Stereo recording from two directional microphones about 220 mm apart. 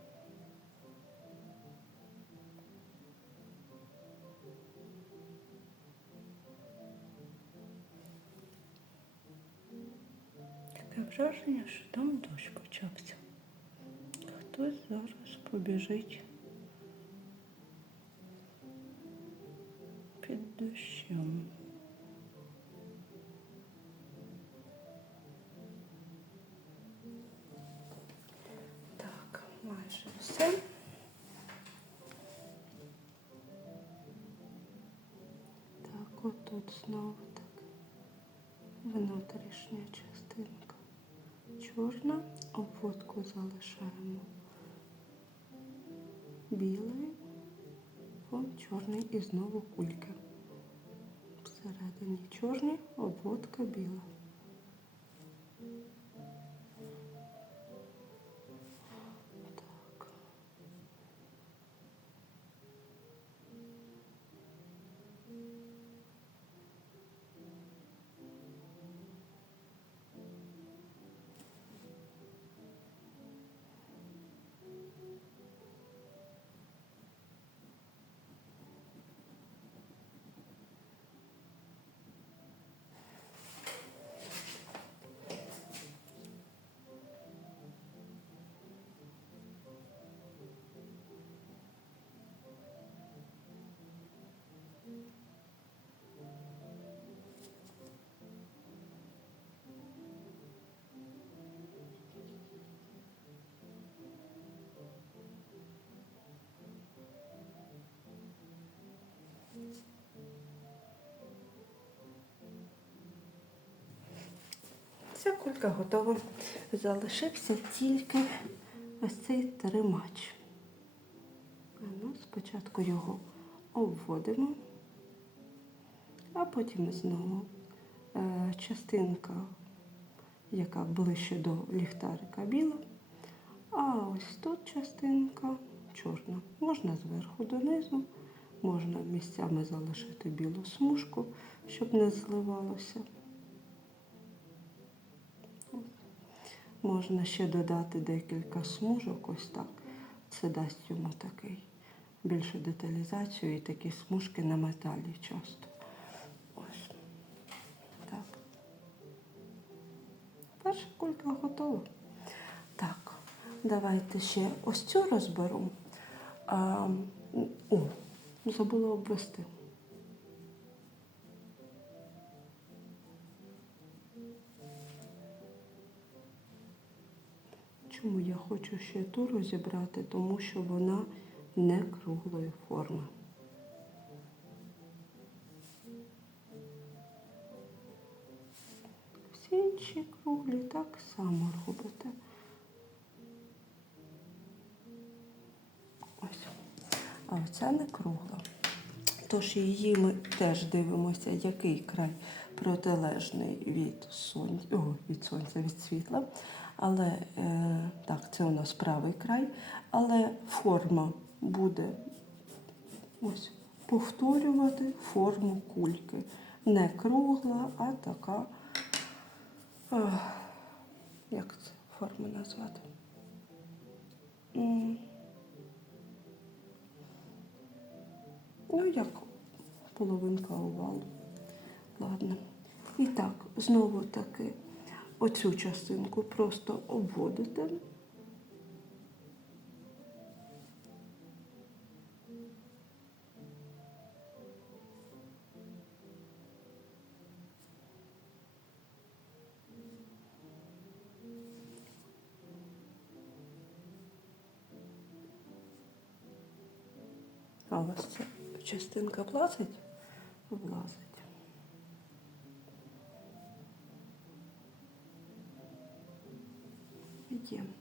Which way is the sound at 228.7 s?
20° left (ahead or behind).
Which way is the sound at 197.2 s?
15° left (ahead or behind).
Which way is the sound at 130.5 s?
5° left (ahead or behind).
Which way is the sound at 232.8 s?
10° left (ahead or behind).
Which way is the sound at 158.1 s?
5° left (ahead or behind).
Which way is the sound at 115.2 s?
Centre (ahead or behind).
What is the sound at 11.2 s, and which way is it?
Speech, 35° right (ahead or behind).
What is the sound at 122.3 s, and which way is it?
Speech, 5° left (ahead or behind).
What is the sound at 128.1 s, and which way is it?
Speech, 5° left (ahead or behind).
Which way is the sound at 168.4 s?
5° left (ahead or behind).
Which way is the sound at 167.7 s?
15° left (ahead or behind).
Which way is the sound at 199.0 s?
30° left (ahead or behind).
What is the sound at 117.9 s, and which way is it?
Speech, 15° left (ahead or behind).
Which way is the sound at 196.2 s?
10° left (ahead or behind).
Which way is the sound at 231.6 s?
20° left (ahead or behind).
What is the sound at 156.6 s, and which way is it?
Whispering, 5° left (ahead or behind).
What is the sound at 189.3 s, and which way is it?
A woman's voice, 5° left (ahead or behind).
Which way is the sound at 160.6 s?
5° left (ahead or behind).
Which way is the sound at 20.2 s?
30° right (ahead or behind).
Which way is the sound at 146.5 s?
5° left (ahead or behind).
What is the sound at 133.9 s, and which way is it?
Speech, 5° left (ahead or behind).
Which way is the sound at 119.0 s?
Centre (ahead or behind).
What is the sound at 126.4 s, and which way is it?
Speech, 5° left (ahead or behind).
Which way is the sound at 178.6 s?
5° left (ahead or behind).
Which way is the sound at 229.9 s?
20° left (ahead or behind).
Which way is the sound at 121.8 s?
Centre (ahead or behind).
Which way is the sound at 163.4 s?
15° left (ahead or behind).